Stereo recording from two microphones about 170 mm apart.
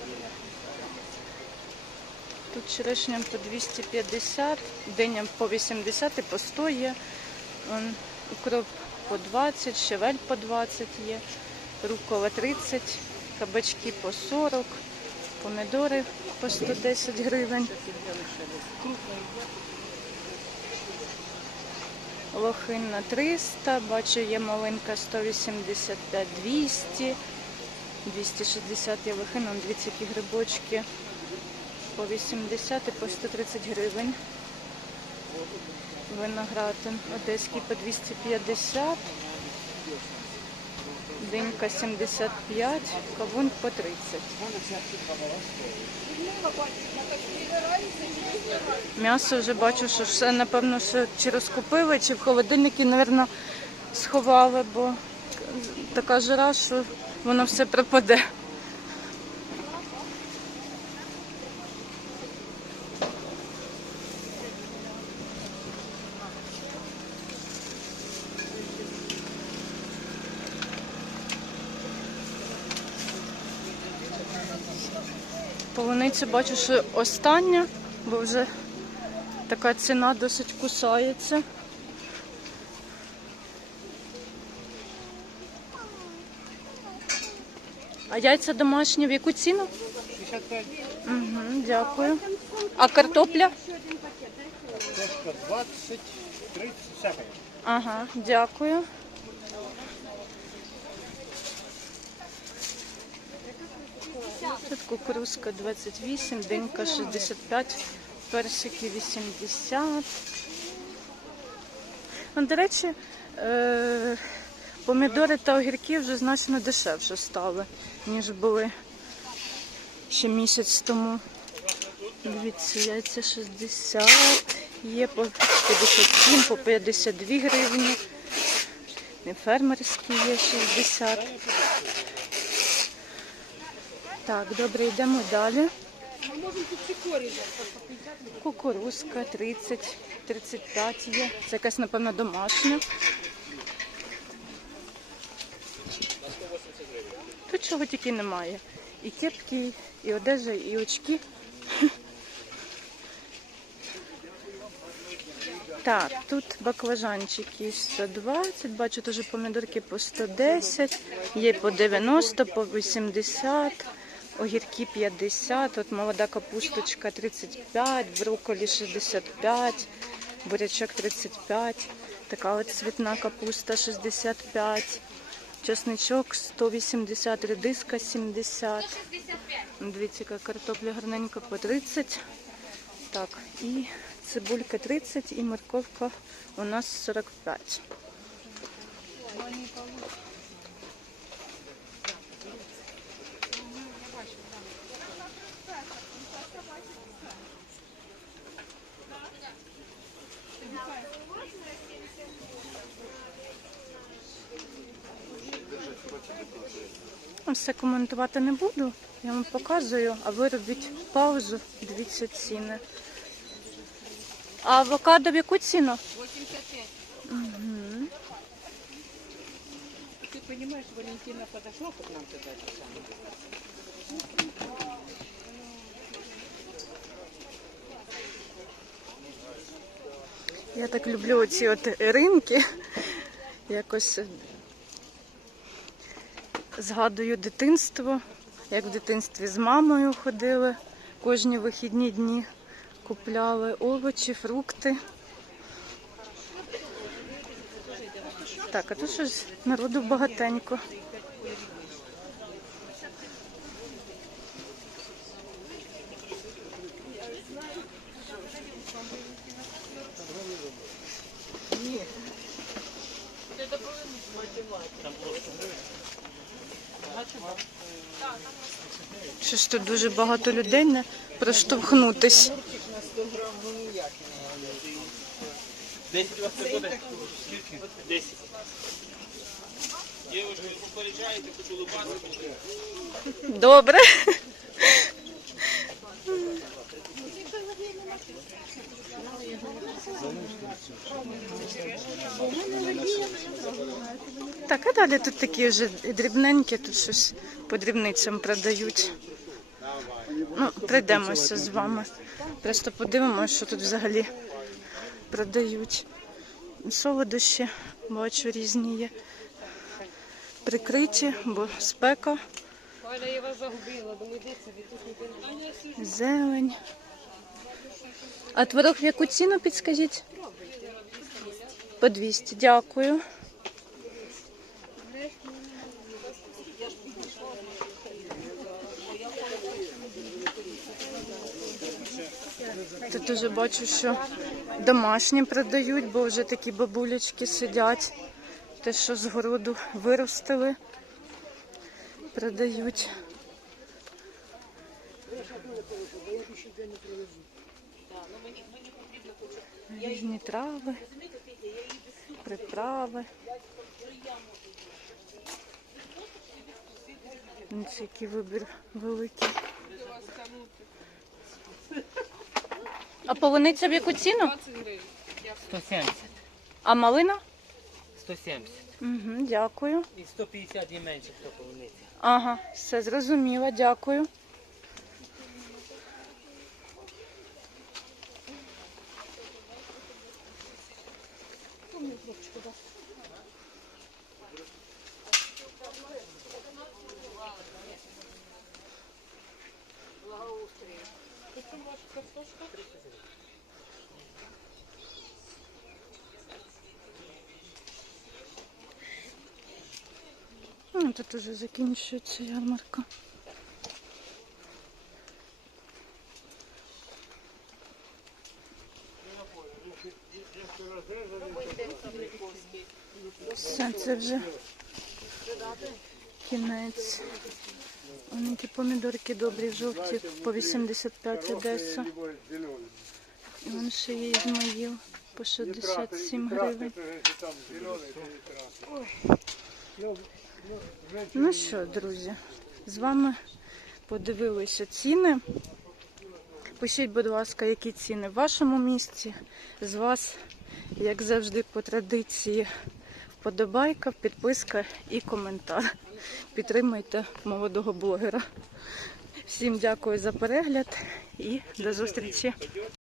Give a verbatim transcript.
Тут черешням по двісті п'ятдесят, диням по вісімдесят і по сто є. Вон, укроп по двадцять, щавель по двадцять є, рукола тридцять, кабачки по сорок, помідори по сто десять гривень. Лохина триста, бачу, є малинка сто вісімдесят п'ять, двісті, двісті шістдесят є лохина, дивіться, які грибочки. По вісімдесят і по сто тридцять гривень. Виноград одеський по двісті п'ятдесят, динька сімдесят п'ять, кавун по тридцять. М'ясо вже бачу, що все, напевно, що чи розкупили, чи в холодильники, мабуть, сховали, бо така жара, що воно все пропаде. Полуницю бачу, що остання, бо вже така ціна досить кусається. А яйця домашні в яку ціну? шістдесят п'ять. Угу, дякую. А картопля? Картошка двадцять, тридцять, всяка. Ага, дякую. Тут кукурузка двадцять вісім, динька шістдесят п'ять, персики вісімдесят. Ну, до речі, е помідори та огірки вже значно дешевше стали, ніж були ще місяць тому. Дивіться, яйця шістдесят, є по п'ятдесят сім, по п'ятдесят дві гривні. Не фермерські є шістдесят. Так, добре, йдемо далі. Кукурузка тридцять, тридцять п'ять є. Це якась, напевно, домашня. Тут чого тільки немає. І кепки, і одежа, і очки. Так, тут баклажанчики сто двадцять, бачу, теж помідорки по сто десять, є по дев'яносто, по вісімдесят. Огірки п'ятдесят, от молода капусточка тридцять п'ять, брокколі шістдесят п'ять, бурячок тридцять п'ять, така от цвітна капуста шістдесят п'ять, чесничок сто вісімдесят, редиска сімдесят. Дивіться, яка картопля гарненька по тридцять. Так, і цибулька тридцять, і морковка у нас сорок п'ять. Все коментувати не буду, я вам показую, а ви робіть паузу, дивіться ціни. А авокадо в яку ціну? вісімдесят п'ять. Угу. Ти розумієш, Валентина підійшла к нам тоді? Я так люблю оці от ринки, якось Згадую дитинство, як в дитинстві з мамою ходили, кожні вихідні дні купляли овочі, фрукти. Так, а тут щось народу багатенько. Щось тут дуже багато людей, не проштовхнутись. десять у вас буде? Скільки? десять. Дівчатки, ви попереджаєте, хоч улыбатися. Добре. Так, а далі тут такі вже дрібненькі, тут щось по дрібницям продають. Ну, пройдемося з вами. Просто подивимося, що тут взагалі продають. Солодощі, бачу, різні є. Прикриті, бо спека. Зелень. А творог в яку ціну, підскажіть? По двісті, дякую. Тут уже бачу, що домашні продають, бо вже такі бабулечки сидять. Те, що з городу виростили, продають. Різні трави, приправи. Ось який вибір великий. А полуниця в яку ціну? сто сімдесят. А малина? сто сімдесят. Угу, дякую. І сто п'ятдесят і менше, хто полуниця. Ага, все зрозуміло, дякую. Ну, тут уже закінчується ярмарка. Все, це вже кінець. Вони ті помідорки добрі, жовті, по вісімдесят п'ять Одеса. І вон ще є Ізмаїл, по шістдесят сім гривень. Ну що, друзі, з вами подивилися ціни. Пишіть, будь ласка, які ціни в вашому місті. З вас, як завжди, по традиції, вподобайка, підписка і коментар. Підтримайте молодого блогера. Всім дякую за перегляд і до зустрічі.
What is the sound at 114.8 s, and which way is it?
Speech, 15° right (ahead or behind).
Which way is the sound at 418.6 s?
10° right (ahead or behind).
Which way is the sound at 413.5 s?
20° right (ahead or behind).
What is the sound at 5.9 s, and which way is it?
Speech, 15° right (ahead or behind).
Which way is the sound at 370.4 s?
70° left (ahead or behind).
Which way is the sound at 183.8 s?
10° right (ahead or behind).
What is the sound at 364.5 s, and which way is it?
A woman's voice, 40° right (ahead or behind).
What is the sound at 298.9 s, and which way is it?
Speech, 20° right (ahead or behind).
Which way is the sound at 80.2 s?
30° right (ahead or behind).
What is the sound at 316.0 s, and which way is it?
Speech, 20° right (ahead or behind).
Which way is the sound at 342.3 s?
25° right (ahead or behind).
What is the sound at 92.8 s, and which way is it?
Speech, centre (ahead or behind).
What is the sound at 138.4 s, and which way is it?
Speech, centre (ahead or behind).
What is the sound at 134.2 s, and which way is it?
Speech, 20° right (ahead or behind).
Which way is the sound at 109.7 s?
5° right (ahead or behind).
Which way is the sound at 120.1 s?
40° right (ahead or behind).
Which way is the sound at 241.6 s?
20° right (ahead or behind).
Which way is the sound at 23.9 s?
5° right (ahead or behind).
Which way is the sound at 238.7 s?
25° right (ahead or behind).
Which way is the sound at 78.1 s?
15° right (ahead or behind).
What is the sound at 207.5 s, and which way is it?
Speech, 10° right (ahead or behind).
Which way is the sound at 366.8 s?
Centre (ahead or behind).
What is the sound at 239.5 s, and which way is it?
Speech, 15° right (ahead or behind).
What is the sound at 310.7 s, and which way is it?
Speech, 25° right (ahead or behind).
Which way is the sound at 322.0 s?
20° right (ahead or behind).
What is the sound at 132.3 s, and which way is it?
Printer, 60° right (ahead or behind).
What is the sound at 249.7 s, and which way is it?
Speech, 20° right (ahead or behind).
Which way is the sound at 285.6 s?
25° right (ahead or behind).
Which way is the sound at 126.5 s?
Centre (ahead or behind).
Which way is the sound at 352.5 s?
10° right (ahead or behind).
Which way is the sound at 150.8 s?
30° right (ahead or behind).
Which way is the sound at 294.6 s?
15° right (ahead or behind).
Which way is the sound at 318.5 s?
25° right (ahead or behind).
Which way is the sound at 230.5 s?
20° right (ahead or behind).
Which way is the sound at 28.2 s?
10° right (ahead or behind).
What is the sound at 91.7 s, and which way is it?
Speech, 10° right (ahead or behind).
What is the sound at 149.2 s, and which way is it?
Speech, 20° right (ahead or behind).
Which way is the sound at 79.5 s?
10° right (ahead or behind).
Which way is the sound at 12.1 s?
Centre (ahead or behind).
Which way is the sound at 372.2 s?
5° right (ahead or behind).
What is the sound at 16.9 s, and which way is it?
Speech, 20° right (ahead or behind).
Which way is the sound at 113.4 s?
25° right (ahead or behind).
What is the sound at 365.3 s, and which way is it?
Pigeon, 15° right (ahead or behind).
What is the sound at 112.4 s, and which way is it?
Speech, 10° right (ahead or behind).